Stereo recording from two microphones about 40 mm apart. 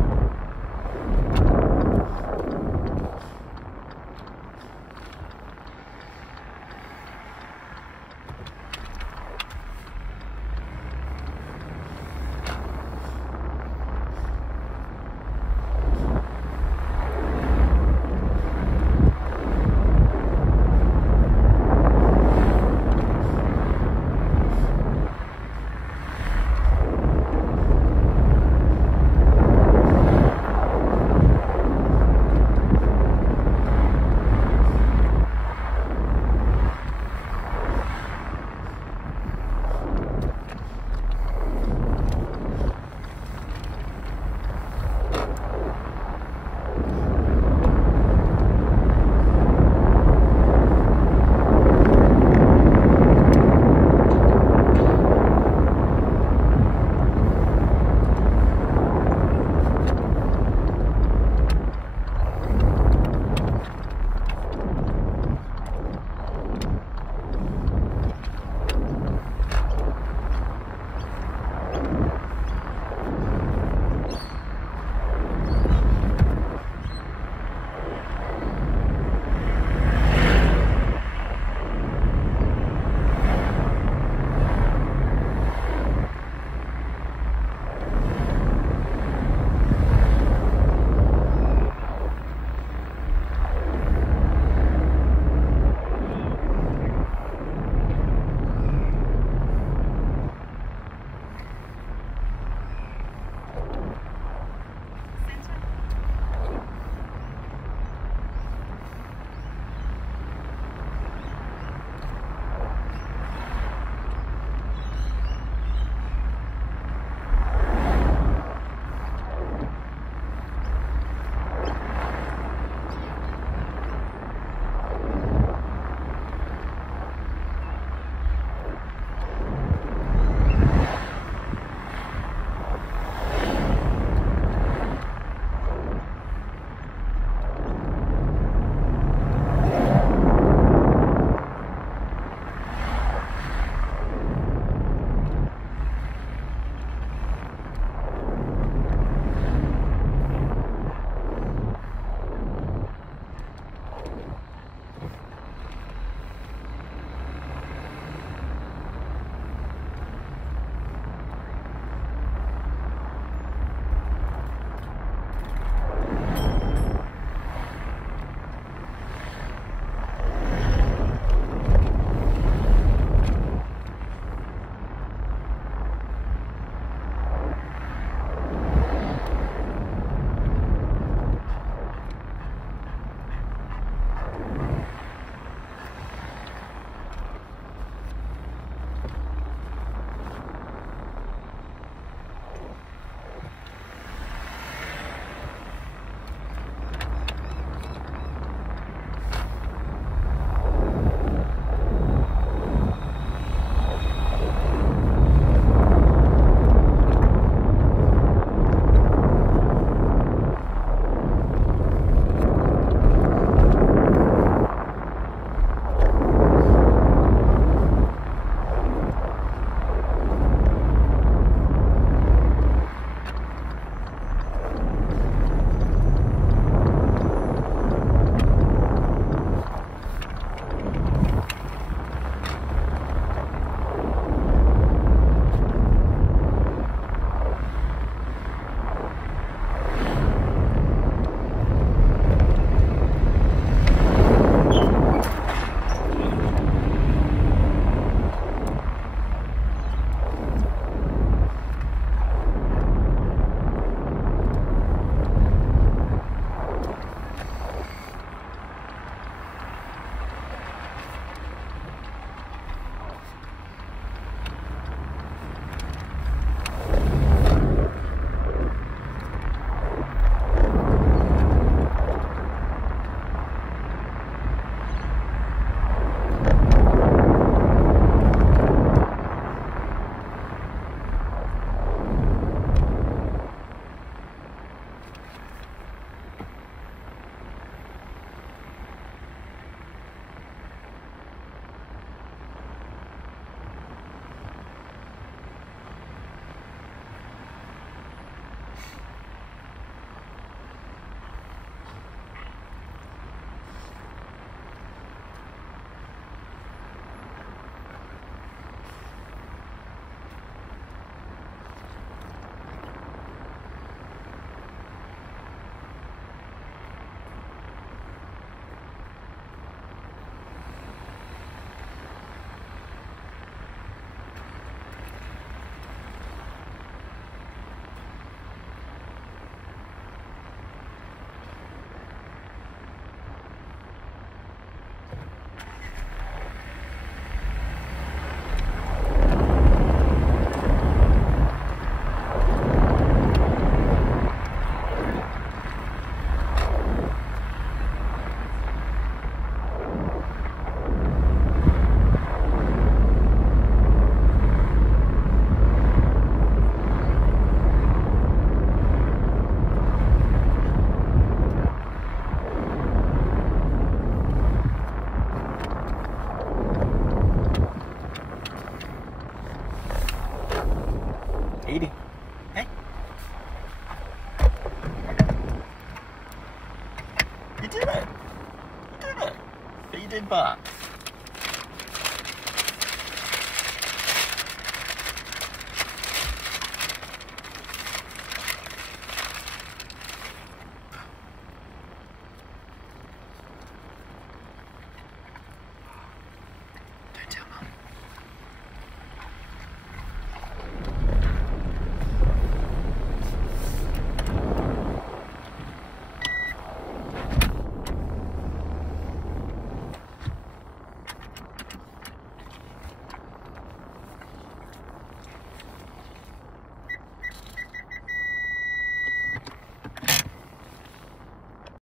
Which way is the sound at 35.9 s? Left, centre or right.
Centre.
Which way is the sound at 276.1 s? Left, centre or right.
Left.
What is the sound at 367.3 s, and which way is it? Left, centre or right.
Wind noise, left.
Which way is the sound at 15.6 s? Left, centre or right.
Left.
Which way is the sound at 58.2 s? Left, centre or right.
Left.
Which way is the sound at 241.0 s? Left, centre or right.
Left.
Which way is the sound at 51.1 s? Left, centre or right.
Left.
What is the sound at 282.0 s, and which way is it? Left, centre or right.
Explosion, left.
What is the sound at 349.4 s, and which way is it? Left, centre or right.
Explosion, centre.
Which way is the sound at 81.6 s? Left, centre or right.
Left.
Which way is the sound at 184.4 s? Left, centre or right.
Left.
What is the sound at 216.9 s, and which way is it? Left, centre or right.
Vehicle, centre.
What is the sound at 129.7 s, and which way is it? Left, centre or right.
Wind noise, left.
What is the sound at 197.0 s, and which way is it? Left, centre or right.
Vehicle, left.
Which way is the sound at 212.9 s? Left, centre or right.
Left.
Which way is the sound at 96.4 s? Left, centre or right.
Left.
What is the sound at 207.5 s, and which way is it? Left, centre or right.
Vehicle, centre.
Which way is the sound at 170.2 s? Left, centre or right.
Left.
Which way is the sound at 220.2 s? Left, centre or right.
Left.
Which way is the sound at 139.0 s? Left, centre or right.
Left.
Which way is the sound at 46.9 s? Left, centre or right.
Left.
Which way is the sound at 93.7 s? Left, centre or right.
Left.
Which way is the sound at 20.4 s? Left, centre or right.
Centre.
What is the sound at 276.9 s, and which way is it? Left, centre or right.
Wind noise, centre.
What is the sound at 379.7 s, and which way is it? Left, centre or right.
Vehicle, left.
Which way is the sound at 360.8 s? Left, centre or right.
Centre.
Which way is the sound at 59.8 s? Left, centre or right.
Left.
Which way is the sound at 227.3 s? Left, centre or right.
Left.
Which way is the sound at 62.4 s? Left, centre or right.
Left.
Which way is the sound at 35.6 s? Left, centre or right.
Left.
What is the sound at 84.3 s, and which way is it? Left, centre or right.
Vehicle, left.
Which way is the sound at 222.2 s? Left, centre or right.
Left.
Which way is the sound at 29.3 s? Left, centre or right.
Centre.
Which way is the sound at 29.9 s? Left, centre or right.
Left.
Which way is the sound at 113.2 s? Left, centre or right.
Left.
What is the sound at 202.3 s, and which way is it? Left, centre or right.
Vehicle, left.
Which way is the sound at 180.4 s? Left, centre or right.
Left.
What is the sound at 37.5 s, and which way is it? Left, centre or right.
Vehicle, left.